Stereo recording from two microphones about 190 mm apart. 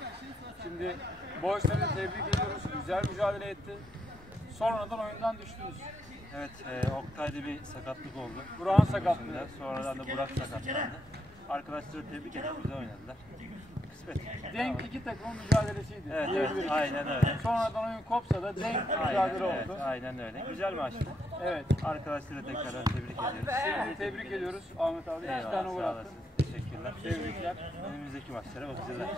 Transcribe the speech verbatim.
Şimdi Boğaziçi'ni tebrik ediyoruz. Güzel mücadele etti. Sonradan oyundan düştünüz. Evet, e, Oktay'da bir sakatlık oldu. Burak'ın sakatlığı. Sonradan da Burak sakatlandı. Arkadaşları tebrik ediyoruz. Güzel oynadılar. Kısmet. Denk iki takım mücadelesiydi. Evet, evet, aynen öyle. Sonradan oyun kopsa da denk mücadele oldu. Evet, aynen öyle. Güzel maçtı. Evet. Arkadaşları tekrardan tebrik ediyoruz. Seni tebrik ediyoruz Ahmet abi. İki tane gol attın. Teşekkürler. Tebrikler. Önümüzdeki maçlara bakacağız.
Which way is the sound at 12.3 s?
40° right (ahead or behind).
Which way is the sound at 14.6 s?
Centre (ahead or behind).